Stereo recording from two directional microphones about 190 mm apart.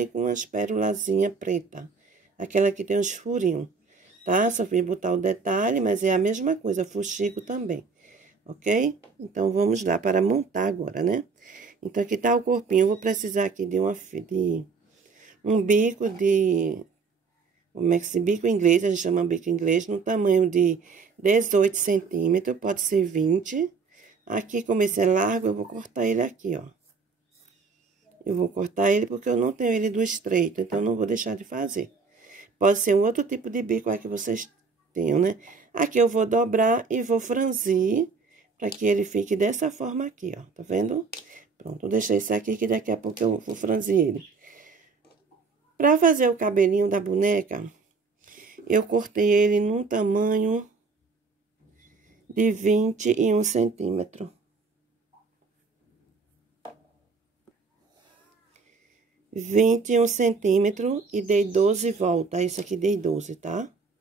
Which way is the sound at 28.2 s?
40° right (ahead or behind).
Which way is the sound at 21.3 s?
40° right (ahead or behind).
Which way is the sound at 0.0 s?
40° right (ahead or behind).